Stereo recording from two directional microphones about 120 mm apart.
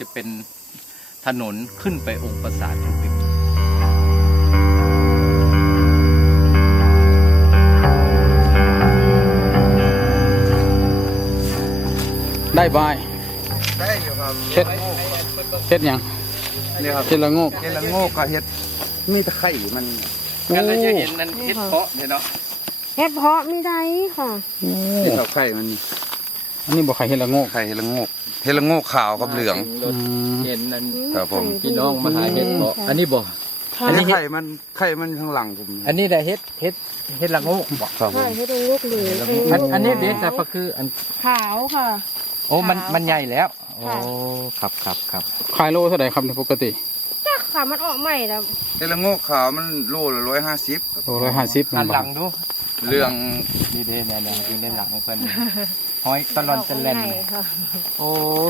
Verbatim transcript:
จะเป็นถนนขึ้นไปองค์ปราสาทภูปิ่นได้บายได้อยู่ครับเฮ็ดเฮ็ดยังนี่ครับเฮ็ดละโงกเฮ็ดละโงกก็เฮ็ดมีตะไคร่มันกันแล้วจะเห็นนั่นเฮ็ดเพาะเนาะเฮ็ดเพาะมีได้ค่ะเฮ็ดตะไคร่มันอันนี้บอกไข่เฮ็ดละโงกไข่เฮ็ดละโงกเฮ็ดละโงกขาวกับเหลืองเห็นนั่นครับผมพี่น้องมาหาเฮ็ดเพาะอันนี้บอกอันนี้ไข่มันไข่มันข้างหลังผมอันนี้ได้เฮ็ดเฮ็ดเฮ็ดละโงกบอกครับผมเฮ็ดละโงกเหลืองอันนี้เด็ดแต่ก็คืออันขาวค่ะโอ้มันมันใหญ่แล้วโอ้ครับครับครับขายโลเท่าไหร่ครับในปกติจ้าค่ะมันออกใหม่แล้วเฮ็ดละโงกขาวมันโลละร้อยห้าสิบโลร้อยห้าสิบอันหลังดูเรื่องดีเด่นเนี่ยเนี่ยยิงเล่นหลังให้เพื่อนห้อยตลอดจะเล่นโอ้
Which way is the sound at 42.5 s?
25° right (ahead or behind).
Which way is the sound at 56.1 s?
25° right (ahead or behind).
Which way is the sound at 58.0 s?
40° right (ahead or behind).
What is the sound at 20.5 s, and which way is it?
Speech, 15° right (ahead or behind).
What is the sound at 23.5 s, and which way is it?
Speech, 25° left (ahead or behind).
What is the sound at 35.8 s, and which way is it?
Speech, 30° right (ahead or behind).